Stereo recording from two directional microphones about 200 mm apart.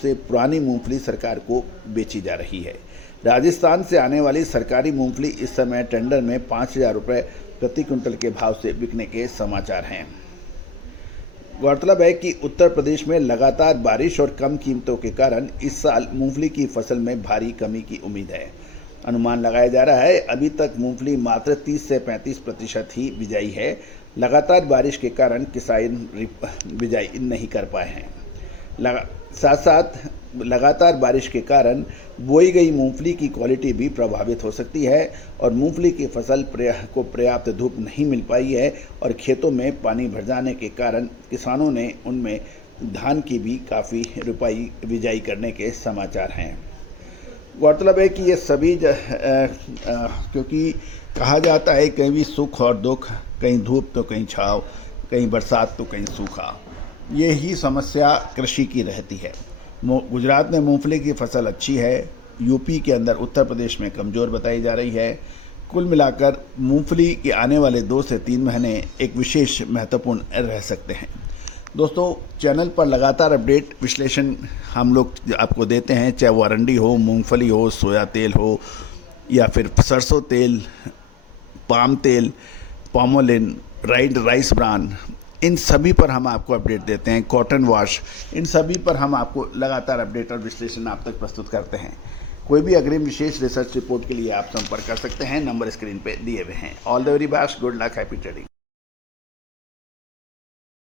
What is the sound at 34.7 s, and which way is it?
Speech, 35° left (ahead or behind).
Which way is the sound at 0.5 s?
30° left (ahead or behind).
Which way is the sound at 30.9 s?
35° left (ahead or behind).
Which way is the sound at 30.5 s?
55° left (ahead or behind).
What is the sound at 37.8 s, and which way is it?
Speech, 35° left (ahead or behind).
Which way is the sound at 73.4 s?
50° left (ahead or behind).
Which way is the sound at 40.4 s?
35° left (ahead or behind).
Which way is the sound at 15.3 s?
35° left (ahead or behind).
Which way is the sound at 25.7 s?
35° left (ahead or behind).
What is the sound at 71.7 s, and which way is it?
A man's voice, 25° left (ahead or behind).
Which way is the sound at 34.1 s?
55° left (ahead or behind).